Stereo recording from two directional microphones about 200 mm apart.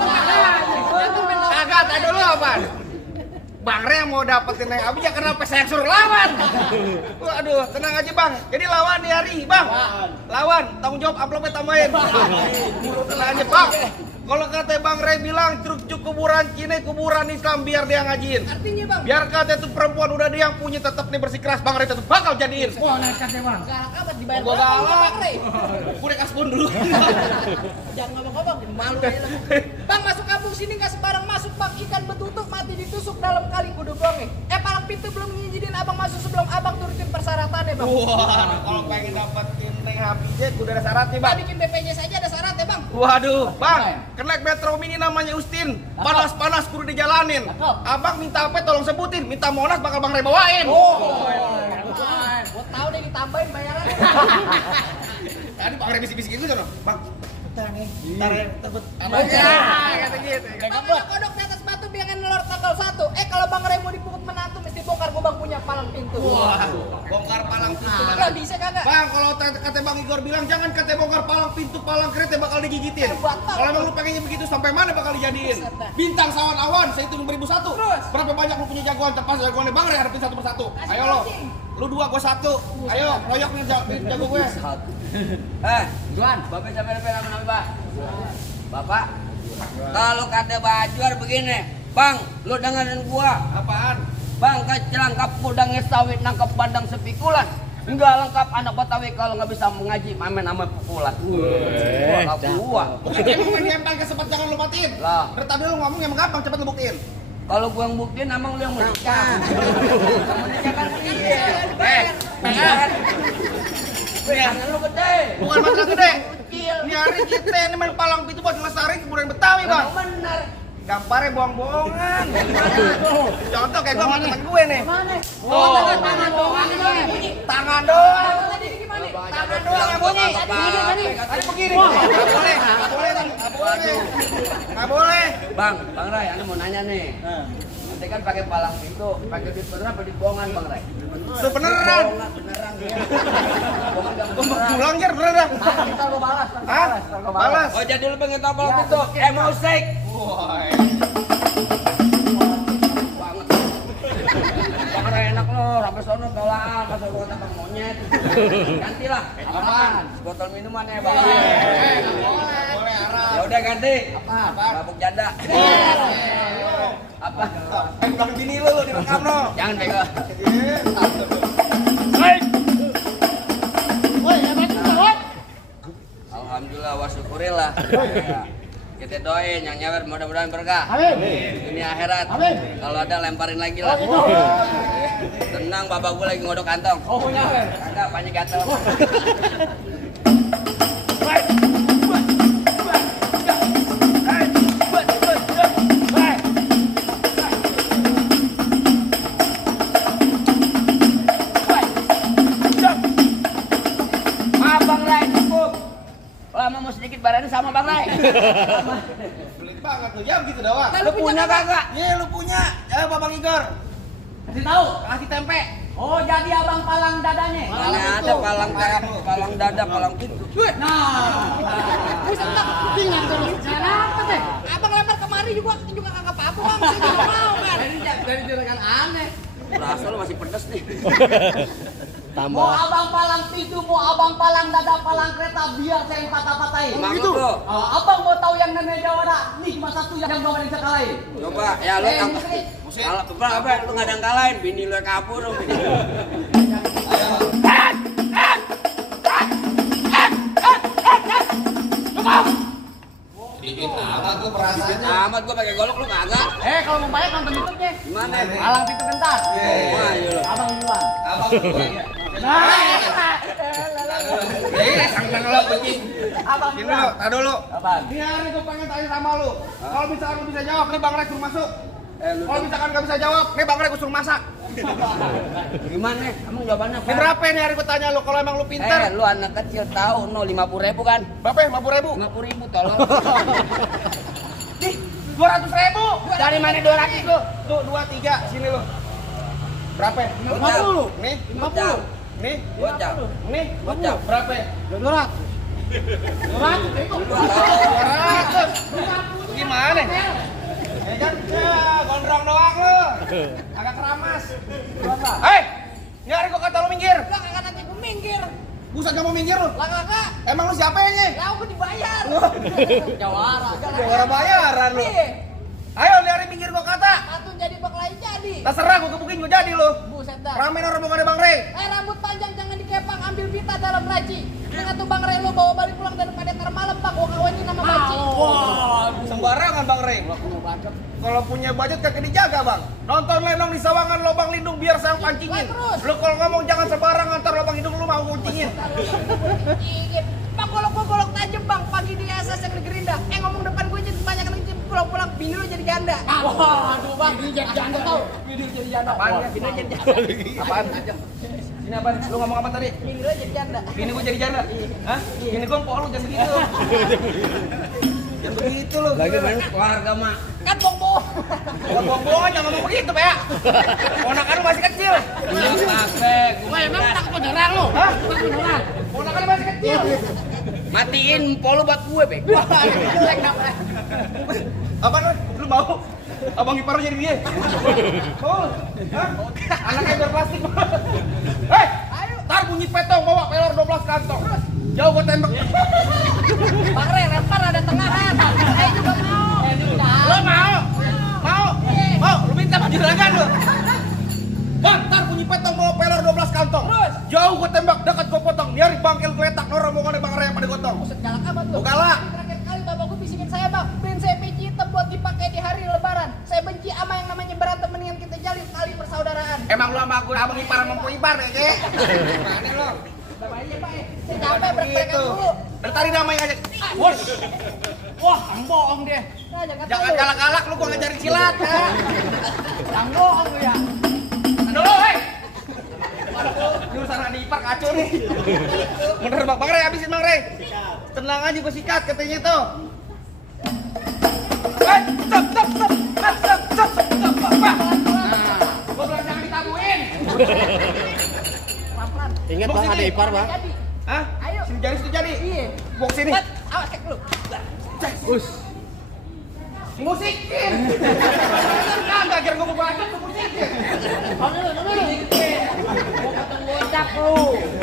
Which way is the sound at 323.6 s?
20° left (ahead or behind).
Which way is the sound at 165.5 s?
25° right (ahead or behind).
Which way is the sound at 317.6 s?
20° left (ahead or behind).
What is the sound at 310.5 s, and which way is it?
A man's voice, 20° right (ahead or behind).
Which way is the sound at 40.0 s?
20° right (ahead or behind).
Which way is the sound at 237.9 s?
20° right (ahead or behind).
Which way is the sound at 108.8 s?
50° right (ahead or behind).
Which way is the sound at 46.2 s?
Centre (ahead or behind).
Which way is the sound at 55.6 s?
40° right (ahead or behind).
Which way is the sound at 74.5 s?
40° right (ahead or behind).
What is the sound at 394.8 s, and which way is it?
Music, 25° right (ahead or behind).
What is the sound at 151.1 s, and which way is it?
Music, centre (ahead or behind).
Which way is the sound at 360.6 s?
25° left (ahead or behind).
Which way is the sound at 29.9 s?
60° left (ahead or behind).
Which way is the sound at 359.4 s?
40° left (ahead or behind).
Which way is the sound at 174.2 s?
45° left (ahead or behind).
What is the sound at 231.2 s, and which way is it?
Speech, 35° right (ahead or behind).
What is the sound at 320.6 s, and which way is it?
A man's voice, 15° right (ahead or behind).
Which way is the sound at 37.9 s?
40° right (ahead or behind).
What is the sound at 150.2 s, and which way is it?
Music, 20° right (ahead or behind).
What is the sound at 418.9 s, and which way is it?
Speech, 40° right (ahead or behind).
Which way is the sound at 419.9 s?
5° right (ahead or behind).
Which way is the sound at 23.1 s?
55° left (ahead or behind).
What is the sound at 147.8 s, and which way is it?
Speech, 35° left (ahead or behind).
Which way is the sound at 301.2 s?
25° right (ahead or behind).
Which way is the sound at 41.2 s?
55° left (ahead or behind).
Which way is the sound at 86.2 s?
50° right (ahead or behind).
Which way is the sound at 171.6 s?
5° right (ahead or behind).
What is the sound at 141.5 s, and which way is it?
Speech, 15° left (ahead or behind).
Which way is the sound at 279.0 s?
15° left (ahead or behind).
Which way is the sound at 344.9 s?
5° left (ahead or behind).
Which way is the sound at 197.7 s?
5° right (ahead or behind).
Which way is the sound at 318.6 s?
10° right (ahead or behind).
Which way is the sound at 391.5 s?
10° right (ahead or behind).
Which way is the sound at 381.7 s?
10° right (ahead or behind).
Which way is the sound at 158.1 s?
50° right (ahead or behind).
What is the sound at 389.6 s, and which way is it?
Vehicle, 25° right (ahead or behind).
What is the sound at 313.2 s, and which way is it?
A man's voice, 25° right (ahead or behind).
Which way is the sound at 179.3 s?
5° left (ahead or behind).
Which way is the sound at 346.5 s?
25° right (ahead or behind).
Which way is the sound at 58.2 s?
35° right (ahead or behind).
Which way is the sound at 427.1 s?
5° right (ahead or behind).